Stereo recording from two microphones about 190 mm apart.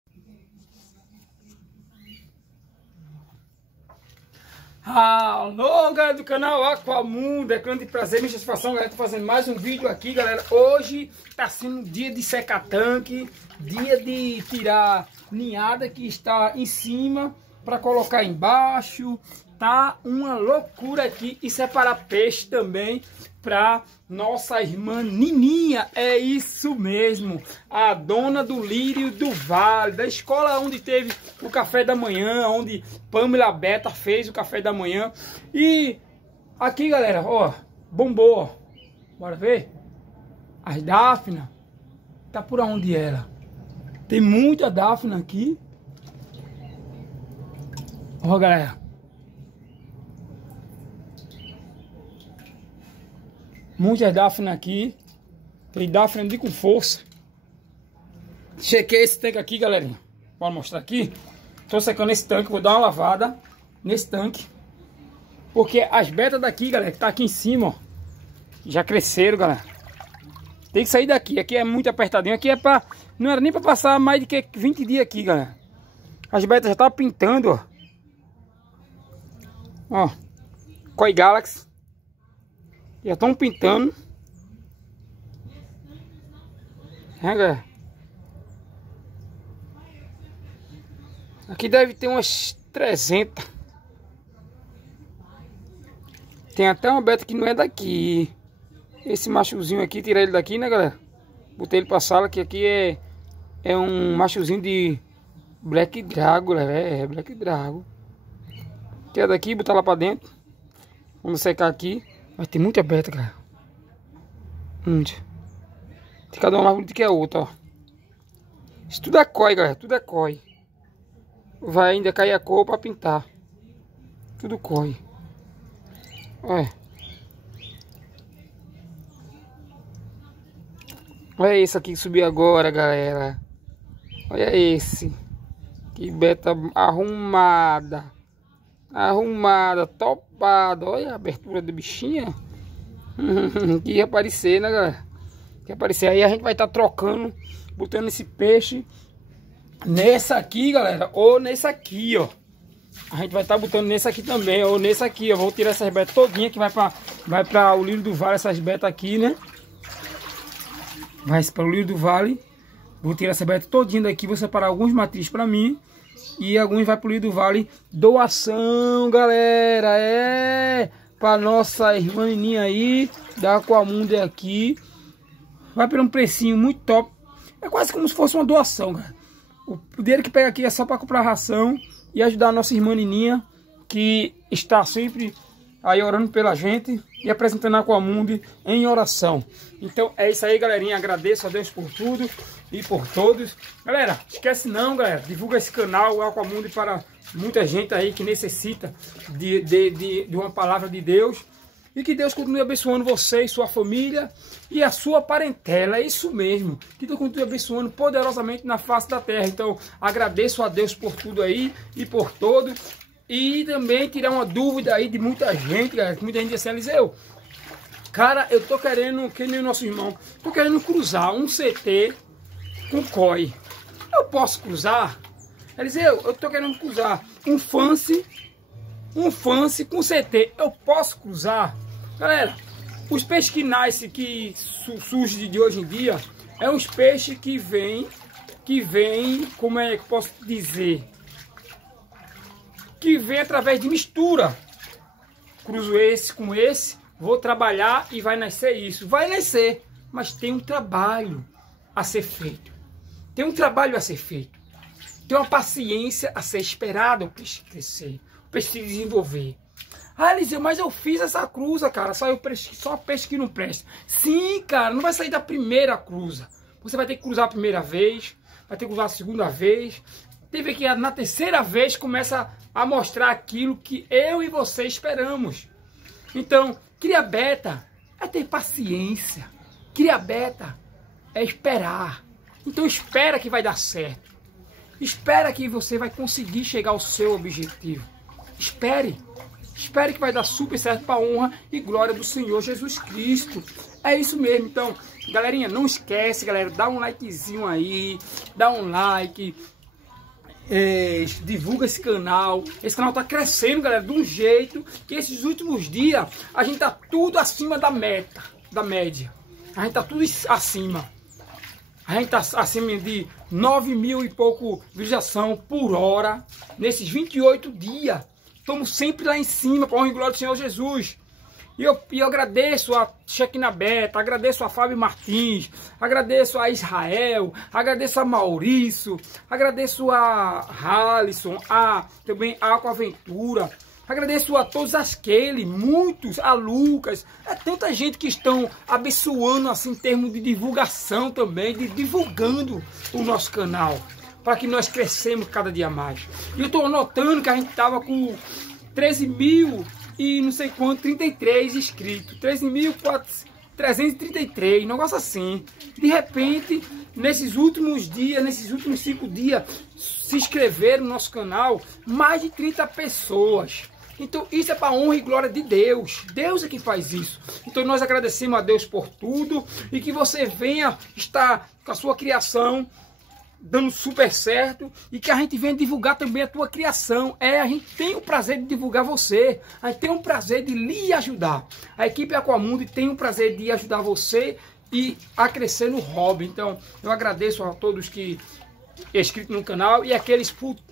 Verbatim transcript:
Alô, galera do canal Aquamundo, é grande prazer, minha satisfação, galera, tô fazendo mais um vídeo aqui, galera. Hoje tá sendo dia de secar tanque, dia de tirar ninhada que está em cima para colocar embaixo. Tá uma loucura aqui e separar peixe também para nossa irmã Nininha. É isso mesmo, a dona do Lírio do Vale, da escola onde teve o café da manhã, onde Pamela Beta fez o café da manhã. E aqui, galera, ó, bombou, ó. Bora ver? As Dáfna, tá por onde ela? Tem muita Dáfna aqui. Ó, galera, muitas Dáfna aqui. Tem Dáfna de com força. Chequei esse tanque aqui, galerinha. Bora mostrar aqui. Tô secando esse tanque. Vou dar uma lavada nesse tanque. Porque as betas daqui, galera, que tá aqui em cima, ó, já cresceram, galera. Tem que sair daqui. Aqui é muito apertadinho. Aqui é pra... Não era nem pra passar mais de que vinte dias aqui, galera. As betas já estavam pintando, ó. Ó. Koi Galaxy. Já estão pintando. É, galera. Aqui deve ter umas trezentas. Tem até uma beta que não é daqui. Esse machozinho aqui, tirei ele daqui, né, galera? Botei ele pra sala, que aqui é É um machozinho de Black Dragon, galera. É, Black Dragon. Tira daqui, botar lá pra dentro. Vamos secar aqui. Mas tem muita beta, cara. Muita. Tem cada uma mais bonita que a outra, ó. Isso tudo é koi, galera. Tudo é koi. Vai ainda cair a cor pra pintar. Tudo koi. Olha. Olha esse aqui que subiu agora, galera. Olha esse. Que beta arrumada. Arrumada, topada. Olha a abertura do bichinho. Que ia aparecer, né, galera? Que ia aparecer. Aí a gente vai estar tá trocando, botando esse peixe nessa aqui, galera. Ou nesse aqui, ó. A gente vai estar tá botando nesse aqui também. Ou nesse aqui, ó. Vou tirar essas betas todinha que vai para vai para o Lírio do Vale. Essas betas aqui, né? Vai para o Lírio do Vale. Vou tirar essa beta todinha daqui. Vou separar alguns matrizes para mim. E alguns vai pro Lírio do Vale. Doação, galera. É pra nossa irmã Nininha aí, da Aquamundo aqui. Vai por um precinho muito top. É quase como se fosse uma doação, cara. O dinheiro que pega aqui é só para comprar ração e ajudar a nossa irmã Nininha, que está sempre aí orando pela gente e apresentando a Aquamundo em oração. Então é isso aí, galerinha. Agradeço a Deus por tudo e por todos. Galera, esquece não, galera. Divulga esse canal, o Aquamundo, para muita gente aí que necessita de, de, de, de uma palavra de Deus. E que Deus continue abençoando você e sua família e a sua parentela. É isso mesmo. Que Deus continue abençoando poderosamente na face da terra. Então, agradeço a Deus por tudo aí e por todo. E também tirar uma dúvida aí de muita gente, galera. Muita gente diz assim, Eliseu, cara, eu tô querendo, que nem o nosso irmão, tô querendo cruzar um C T com C O I. Eu posso cruzar? Eliseu, eu tô querendo cruzar um Fancy, um Fancy com C T. Eu posso cruzar? Galera, os peixes que nascem, que surgem de hoje em dia, é uns peixes que vem, que vem, como é que eu posso dizer? Que vem através de mistura. Cruzo esse com esse, vou trabalhar e vai nascer isso. Vai nascer, mas tem um trabalho a ser feito. Tem um trabalho a ser feito. Tem uma paciência a ser esperada o peixe crescer, o peixe se desenvolver. Ah, Eliseu, mas eu fiz essa cruza, cara, saiu só peixe que não presta. Sim, cara, não vai sair da primeira cruza. Você vai ter que cruzar a primeira vez, vai ter que cruzar a segunda vez. Teve que na terceira vez começa a mostrar aquilo que eu e você esperamos. Então, cria beta é ter paciência. Cria beta é esperar. Então espera que vai dar certo. Espera que você vai conseguir chegar ao seu objetivo. Espere. Espere que vai dar super certo para a honra e glória do Senhor Jesus Cristo. É isso mesmo. Então, galerinha, não esquece, galera. Dá um likezinho aí. Dá um like. É, divulga esse canal. Esse canal tá crescendo, galera, de um jeito que esses últimos dias a gente tá tudo acima da meta, da média. A gente tá tudo acima. A gente tá acima de nove mil e pouco visualização por hora nesses vinte e oito dias. Estamos sempre lá em cima, para a honra e glória do Senhor Jesus. E eu, eu agradeço a Shekinah Beta, agradeço a Fábio Martins, agradeço a Israel, agradeço a Maurício, agradeço a Halisson, a, também a Aquaventura, agradeço a todos aqueles, muitos, a Lucas, é tanta gente que estão abençoando assim em termos de divulgação também, de divulgando o nosso canal, para que nós crescemos cada dia mais. E eu estou notando que a gente estava com treze mil e não sei quanto, trinta e três inscritos, treze mil trezentos e trinta e três, negócio assim. De repente, nesses últimos dias, nesses últimos cinco dias, se inscreveram no nosso canal mais de trinta pessoas. Então isso é para a honra e glória de Deus. Deus é quem faz isso. Então nós agradecemos a Deus por tudo e que você venha estar com a sua criação dando super certo e que a gente venha divulgar também a tua criação. É, a gente tem o prazer de divulgar você, a gente tem o prazer de lhe ajudar. A equipe Aquamundi tem o prazer de ajudar você e a crescer no hobby. Então eu agradeço a todos que é inscritos no canal e aqueles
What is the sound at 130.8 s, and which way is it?
Speech, 5° left (ahead or behind).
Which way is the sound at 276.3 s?
5° right (ahead or behind).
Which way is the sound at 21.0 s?
Centre (ahead or behind).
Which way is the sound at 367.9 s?
5° right (ahead or behind).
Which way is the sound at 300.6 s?
15° right (ahead or behind).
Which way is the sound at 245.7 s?
10° right (ahead or behind).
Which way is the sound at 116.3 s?
Centre (ahead or behind).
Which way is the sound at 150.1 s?
5° left (ahead or behind).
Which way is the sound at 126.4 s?
5° left (ahead or behind).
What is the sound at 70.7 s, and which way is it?
Speech, 15° right (ahead or behind).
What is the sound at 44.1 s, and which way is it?
A woman's voice, 45° right (ahead or behind).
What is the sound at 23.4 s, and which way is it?
Speech, 10° right (ahead or behind).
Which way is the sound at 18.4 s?
10° right (ahead or behind).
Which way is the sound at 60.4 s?
Centre (ahead or behind).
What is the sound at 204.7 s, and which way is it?
Speech, 10° right (ahead or behind).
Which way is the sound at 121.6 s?
5° left (ahead or behind).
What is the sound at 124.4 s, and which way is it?
Speech, 5° left (ahead or behind).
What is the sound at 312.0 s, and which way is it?
Speech, 5° right (ahead or behind).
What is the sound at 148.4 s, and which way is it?
Speech, 15° left (ahead or behind).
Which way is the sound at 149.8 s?
10° right (ahead or behind).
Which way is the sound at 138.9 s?
Centre (ahead or behind).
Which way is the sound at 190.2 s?
10° right (ahead or behind).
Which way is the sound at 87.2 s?
5° left (ahead or behind).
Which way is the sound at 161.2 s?
5° right (ahead or behind).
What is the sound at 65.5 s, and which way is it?
Speech, 25° right (ahead or behind).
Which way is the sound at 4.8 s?
Centre (ahead or behind).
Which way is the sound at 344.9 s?
5° right (ahead or behind).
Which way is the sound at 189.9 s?
30° right (ahead or behind).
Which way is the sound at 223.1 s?
5° right (ahead or behind).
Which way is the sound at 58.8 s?
55° right (ahead or behind).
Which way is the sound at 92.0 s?
Centre (ahead or behind).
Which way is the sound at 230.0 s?
5° right (ahead or behind).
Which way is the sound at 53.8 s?
20° right (ahead or behind).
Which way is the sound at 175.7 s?
10° right (ahead or behind).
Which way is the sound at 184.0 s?
5° right (ahead or behind).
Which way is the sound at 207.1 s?
15° right (ahead or behind).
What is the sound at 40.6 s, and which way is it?
Speech, centre (ahead or behind).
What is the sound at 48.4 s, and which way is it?
Speech, 55° right (ahead or behind).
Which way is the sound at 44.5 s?
25° right (ahead or behind).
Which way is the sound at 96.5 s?
5° left (ahead or behind).